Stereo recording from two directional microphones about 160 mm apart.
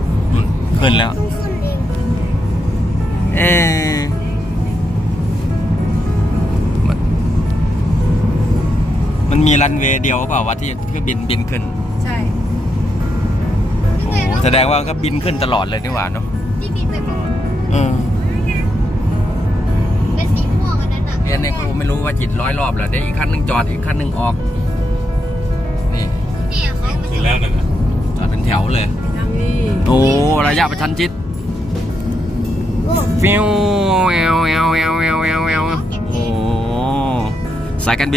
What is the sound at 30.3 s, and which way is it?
Speech, 5° left (ahead or behind).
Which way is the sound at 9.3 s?
45° left (ahead or behind).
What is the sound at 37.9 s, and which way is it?
Speech, 5° left (ahead or behind).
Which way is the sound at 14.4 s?
40° left (ahead or behind).